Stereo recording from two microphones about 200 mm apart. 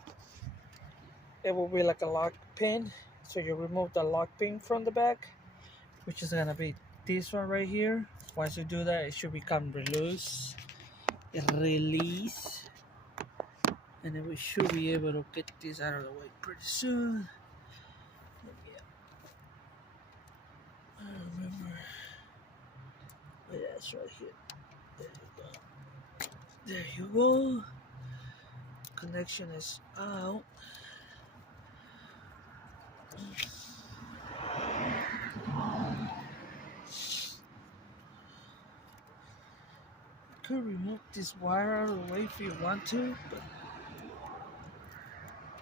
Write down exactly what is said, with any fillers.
it will be like a lock pin. So you remove the lock pin from the back, which is gonna be this one right here. Once you do that, it should become release, release, and then we should be able to get this out of the way pretty soon. I remember. Oh, yeah, it's right here. There you go. There you go. Connection is out. You could remove this wire out of the way if you want to, but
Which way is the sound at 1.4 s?
15° left (ahead or behind).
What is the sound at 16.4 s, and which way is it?
Speech, 75° left (ahead or behind).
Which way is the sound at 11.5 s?
50° left (ahead or behind).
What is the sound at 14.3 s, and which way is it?
Speech, 50° left (ahead or behind).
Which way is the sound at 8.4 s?
15° left (ahead or behind).